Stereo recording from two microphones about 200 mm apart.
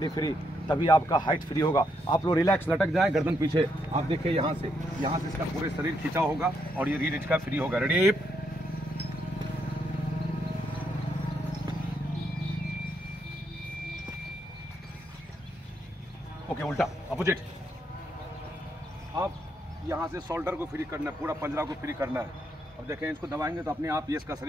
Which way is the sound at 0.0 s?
20° left (ahead or behind).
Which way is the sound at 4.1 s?
25° right (ahead or behind).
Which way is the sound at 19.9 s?
15° right (ahead or behind).